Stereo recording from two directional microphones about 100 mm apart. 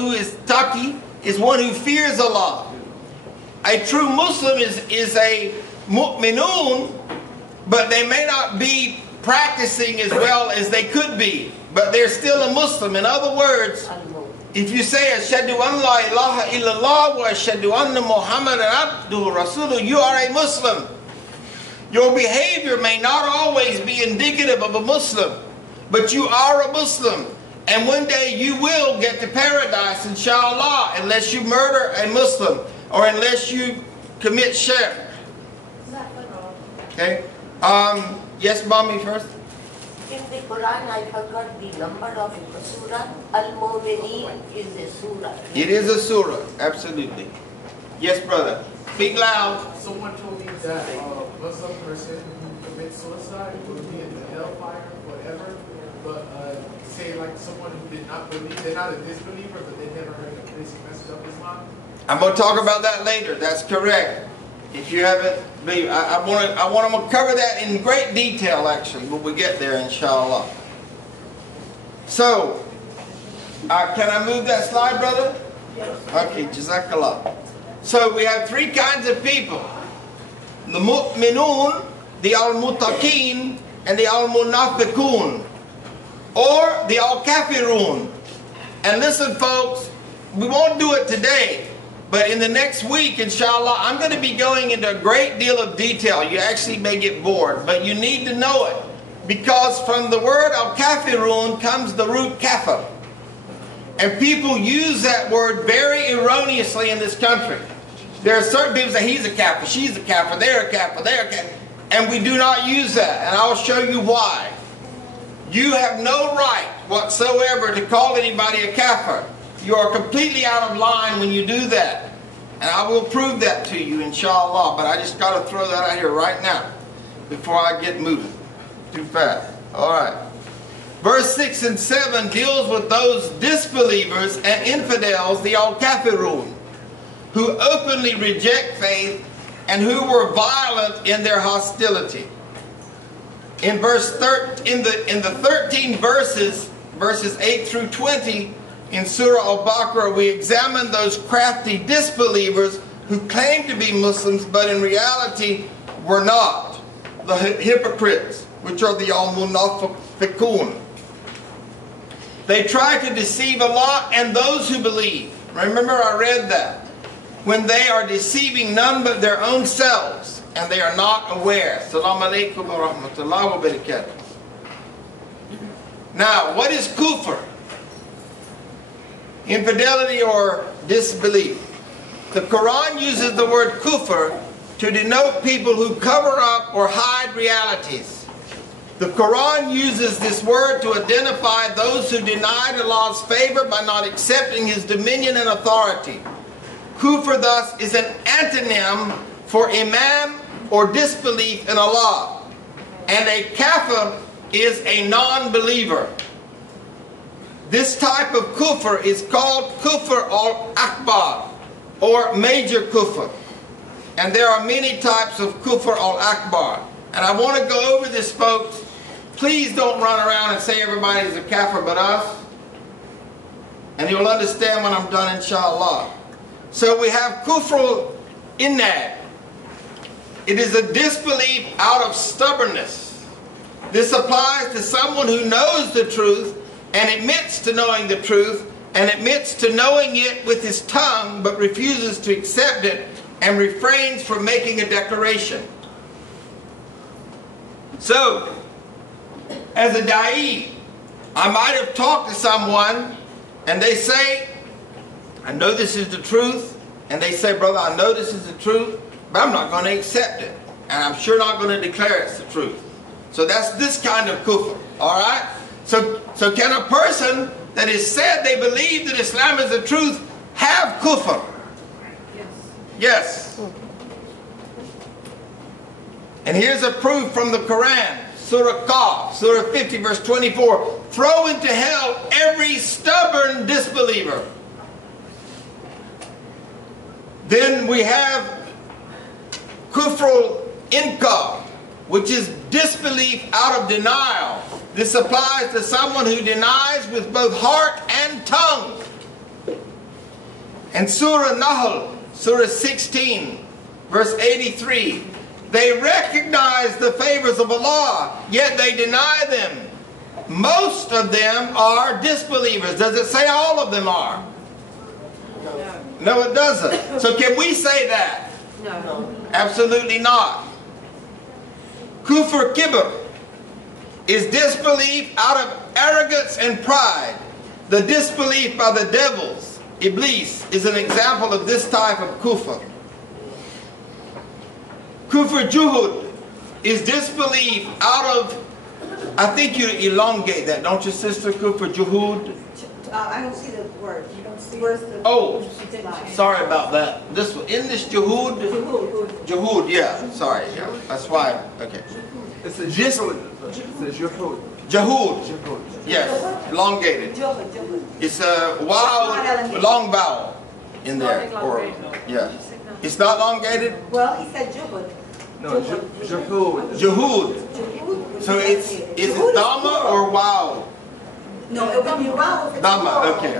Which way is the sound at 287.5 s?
15° left (ahead or behind).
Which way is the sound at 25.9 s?
15° left (ahead or behind).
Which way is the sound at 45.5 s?
10° left (ahead or behind).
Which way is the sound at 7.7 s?
10° left (ahead or behind).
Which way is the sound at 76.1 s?
10° left (ahead or behind).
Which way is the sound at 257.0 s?
15° left (ahead or behind).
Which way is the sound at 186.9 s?
10° left (ahead or behind).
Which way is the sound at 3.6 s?
10° left (ahead or behind).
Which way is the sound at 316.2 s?
15° left (ahead or behind).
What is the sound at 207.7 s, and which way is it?
A man's voice, 10° left (ahead or behind).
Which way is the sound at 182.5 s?
10° left (ahead or behind).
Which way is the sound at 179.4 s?
10° left (ahead or behind).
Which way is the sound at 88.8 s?
10° left (ahead or behind).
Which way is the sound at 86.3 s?
10° left (ahead or behind).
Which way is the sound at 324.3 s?
15° left (ahead or behind).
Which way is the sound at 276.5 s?
10° left (ahead or behind).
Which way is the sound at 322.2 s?
10° left (ahead or behind).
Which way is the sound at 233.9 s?
15° left (ahead or behind).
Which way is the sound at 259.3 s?
15° left (ahead or behind).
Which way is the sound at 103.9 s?
15° left (ahead or behind).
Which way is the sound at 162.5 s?
15° left (ahead or behind).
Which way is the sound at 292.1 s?
15° left (ahead or behind).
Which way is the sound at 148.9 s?
10° left (ahead or behind).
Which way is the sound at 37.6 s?
10° left (ahead or behind).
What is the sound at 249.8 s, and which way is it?
A man's voice, 10° left (ahead or behind).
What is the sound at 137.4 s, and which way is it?
A man's voice, 10° left (ahead or behind).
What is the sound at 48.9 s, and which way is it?
A man's voice, 15° left (ahead or behind).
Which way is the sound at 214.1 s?
10° left (ahead or behind).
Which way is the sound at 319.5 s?
5° left (ahead or behind).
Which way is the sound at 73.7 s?
15° left (ahead or behind).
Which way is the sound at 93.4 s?
15° left (ahead or behind).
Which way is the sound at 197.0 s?
10° left (ahead or behind).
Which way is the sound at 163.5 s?
10° left (ahead or behind).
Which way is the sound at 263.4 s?
10° left (ahead or behind).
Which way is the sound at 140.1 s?
10° left (ahead or behind).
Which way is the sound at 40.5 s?
15° left (ahead or behind).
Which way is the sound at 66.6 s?
10° left (ahead or behind).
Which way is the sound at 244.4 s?
10° left (ahead or behind).